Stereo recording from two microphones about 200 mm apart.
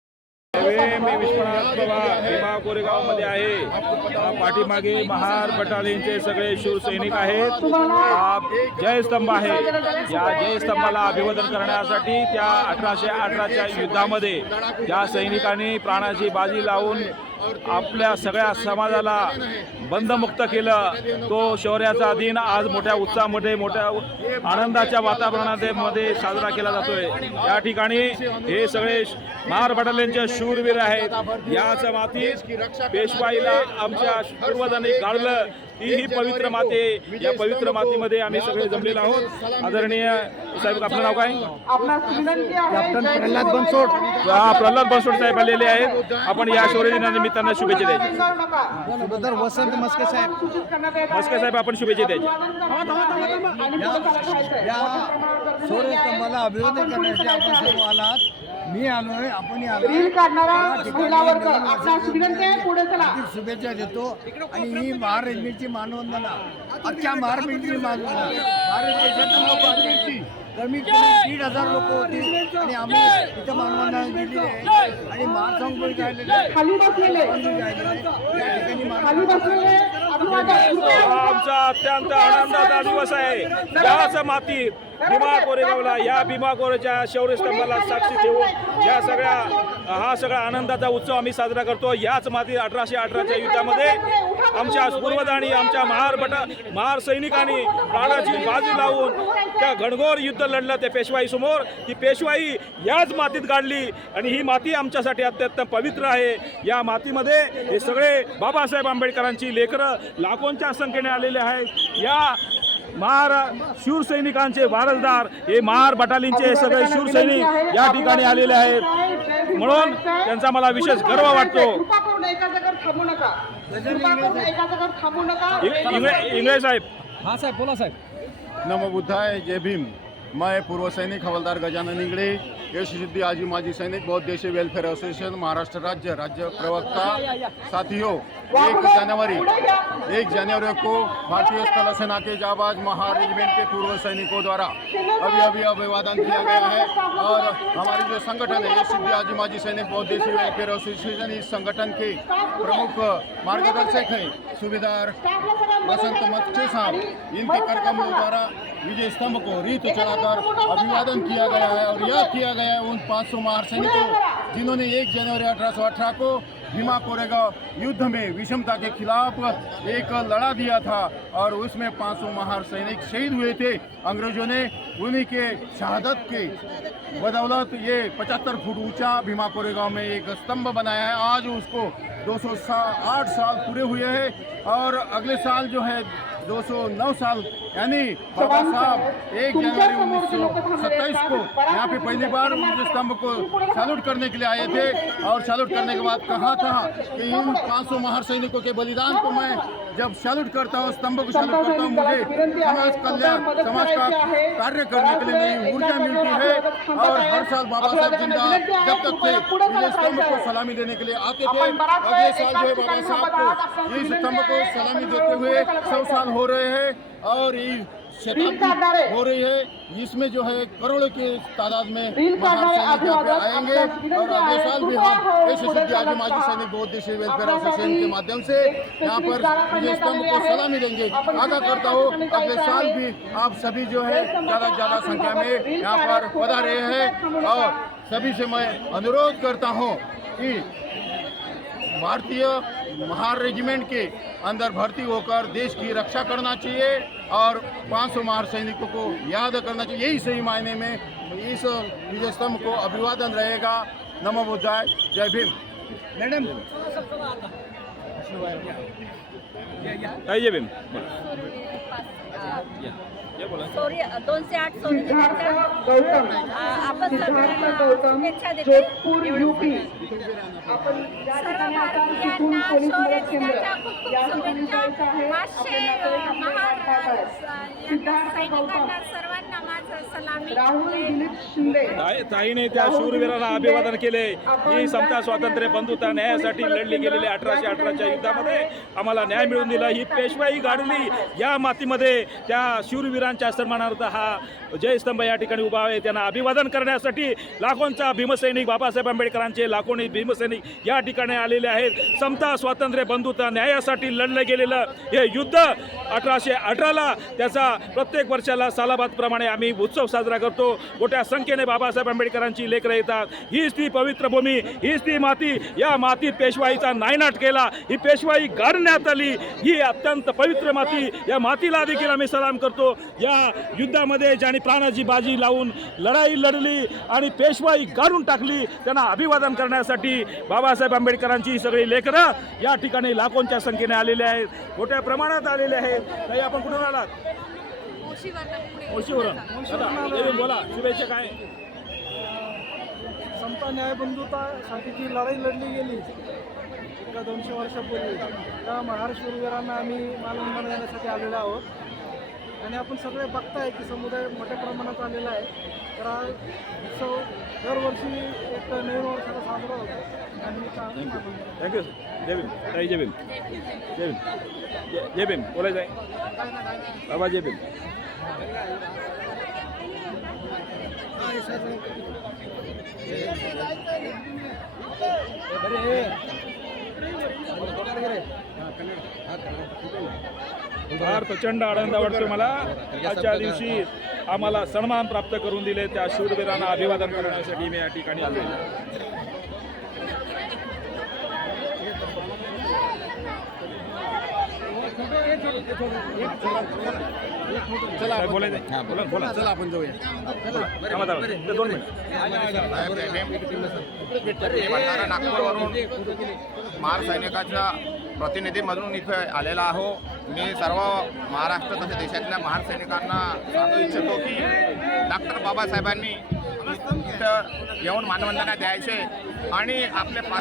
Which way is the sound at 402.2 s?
65° left (ahead or behind).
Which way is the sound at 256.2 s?
50° right (ahead or behind).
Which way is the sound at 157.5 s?
45° left (ahead or behind).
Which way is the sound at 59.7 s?
10° left (ahead or behind).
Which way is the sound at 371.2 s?
35° left (ahead or behind).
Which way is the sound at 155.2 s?
35° left (ahead or behind).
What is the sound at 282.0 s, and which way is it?
A man's voice, 35° right (ahead or behind).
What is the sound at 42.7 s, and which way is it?
A man's voice, 10° left (ahead or behind).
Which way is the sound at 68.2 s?
25° left (ahead or behind).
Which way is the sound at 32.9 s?
5° right (ahead or behind).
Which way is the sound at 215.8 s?
10° left (ahead or behind).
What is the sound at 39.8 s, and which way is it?
A man's voice, 5° left (ahead or behind).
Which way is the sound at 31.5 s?
55° left (ahead or behind).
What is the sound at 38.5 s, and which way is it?
Speech, 25° right (ahead or behind).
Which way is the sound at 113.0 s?
10° right (ahead or behind).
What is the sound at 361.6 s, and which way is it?
Speech, 15° left (ahead or behind).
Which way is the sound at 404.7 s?
Centre (ahead or behind).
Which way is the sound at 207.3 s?
15° left (ahead or behind).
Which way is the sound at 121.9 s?
55° left (ahead or behind).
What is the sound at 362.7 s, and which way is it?
Speech, 50° left (ahead or behind).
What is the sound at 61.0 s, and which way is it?
A woman's voice, 25° left (ahead or behind).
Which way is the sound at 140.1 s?
Centre (ahead or behind).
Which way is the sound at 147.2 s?
25° left (ahead or behind).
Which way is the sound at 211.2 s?
30° left (ahead or behind).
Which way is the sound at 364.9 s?
10° right (ahead or behind).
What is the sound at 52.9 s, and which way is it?
A woman's voice, 30° left (ahead or behind).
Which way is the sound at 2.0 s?
40° right (ahead or behind).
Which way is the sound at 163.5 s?
20° left (ahead or behind).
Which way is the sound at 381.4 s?
5° right (ahead or behind).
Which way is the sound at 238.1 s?
10° left (ahead or behind).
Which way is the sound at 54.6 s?
5° left (ahead or behind).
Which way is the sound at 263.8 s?
5° left (ahead or behind).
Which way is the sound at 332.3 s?
20° left (ahead or behind).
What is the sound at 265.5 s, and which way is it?
A man's voice, 50° left (ahead or behind).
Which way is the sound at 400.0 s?
50° right (ahead or behind).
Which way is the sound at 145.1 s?
25° left (ahead or behind).